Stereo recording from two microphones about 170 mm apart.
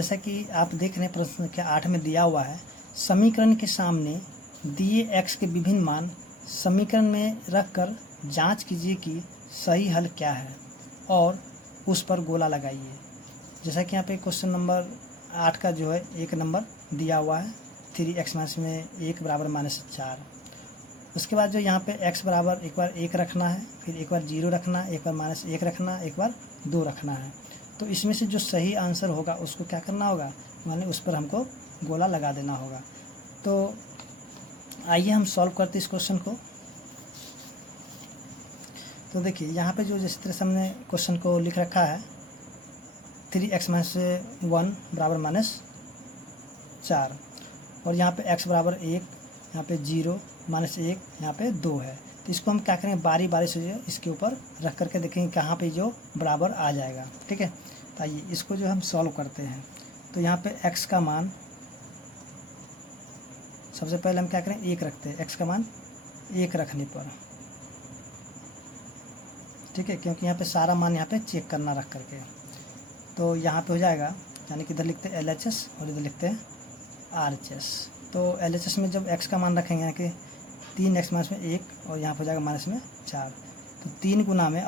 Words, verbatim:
जैसा कि आप देख रहे हैं प्रश्न संख्या आठ में दिया हुआ है, समीकरण के सामने दिए x के विभिन्न मान समीकरण में रखकर जांच कीजिए कि सही हल क्या है और उस पर गोला लगाइए। जैसा कि यहाँ पे क्वेश्चन नंबर आठ का जो है एक नंबर दिया हुआ है, थ्री एक्स माइनस में एक बराबर माइनस चार। उसके बाद जो यहाँ पे x बराबर एक बार एक रखना है, फिर एक बार जीरो रखना है, एक बार माइनस एक रखना है, एक बार दो रखना है। तो इसमें से जो सही आंसर होगा उसको क्या करना होगा, माने उस पर हमको गोला लगा देना होगा। तो आइए हम सॉल्व करते इस क्वेश्चन को। तो देखिए यहाँ पे जो जिस तरह से हमने क्वेश्चन को लिख रखा है, थ्री एक्स माइनस वन बराबर माइनस चार, और यहाँ पे x बराबर एक, यहाँ पे जीरो, माइनस एक, यहाँ पे दो है। तो इसको हम क्या करेंगे, बारी बारी से जो इसके ऊपर रख करके देखेंगे कहाँ पे जो बराबर आ जाएगा। ठीक है, तो आइए इसको जो हम सॉल्व करते हैं। तो यहाँ पे x का मान सबसे पहले हम क्या करें, एक रखते हैं। x का मान एक रखने पर, ठीक है, क्योंकि यहाँ पे सारा मान यहाँ पे चेक करना रख करके, तो यहाँ पे हो जाएगा, यानी कि इधर लिखते हैं एल एच एस और इधर लिखते हैं आर एच एस। तो एल एच एस में जब x का मान रखेंगे, यानी कि तीन एक्स माइनस में एक और यहाँ पर हो जाएगा माइनस में चार, तो तीन गुना में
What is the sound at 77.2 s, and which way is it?
Speech, 55° left (ahead or behind).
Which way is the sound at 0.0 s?
55° left (ahead or behind).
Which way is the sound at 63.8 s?
55° left (ahead or behind).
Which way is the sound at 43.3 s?
55° left (ahead or behind).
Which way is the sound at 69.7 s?
55° left (ahead or behind).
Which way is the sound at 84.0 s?
55° left (ahead or behind).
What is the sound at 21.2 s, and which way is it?
Speech, 50° left (ahead or behind).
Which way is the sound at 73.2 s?
55° left (ahead or behind).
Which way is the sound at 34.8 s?
55° left (ahead or behind).